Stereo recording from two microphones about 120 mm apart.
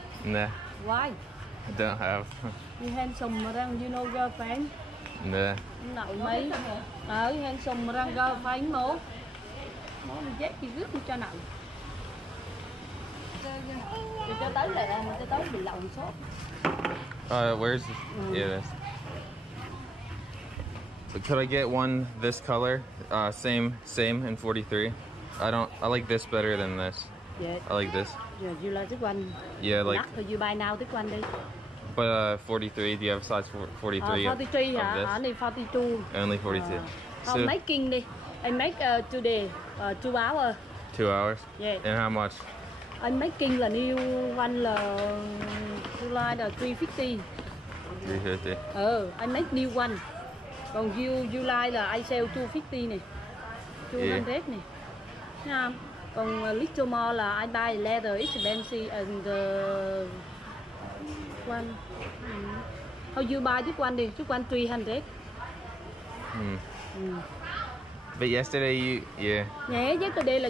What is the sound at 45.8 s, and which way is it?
Speech, centre (ahead or behind).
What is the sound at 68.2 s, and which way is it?
Speech, 15° right (ahead or behind).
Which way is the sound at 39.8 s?
25° left (ahead or behind).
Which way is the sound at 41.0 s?
10° right (ahead or behind).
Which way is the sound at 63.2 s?
5° right (ahead or behind).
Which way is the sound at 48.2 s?
10° right (ahead or behind).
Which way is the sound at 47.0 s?
5° right (ahead or behind).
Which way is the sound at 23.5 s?
10° right (ahead or behind).